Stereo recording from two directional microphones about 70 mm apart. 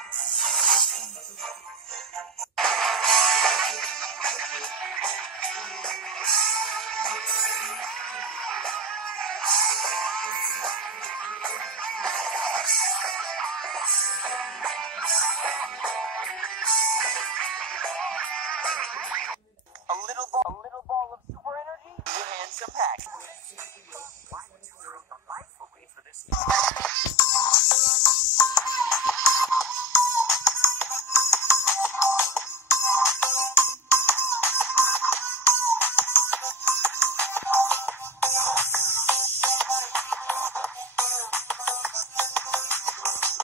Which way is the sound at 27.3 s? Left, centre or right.
Left.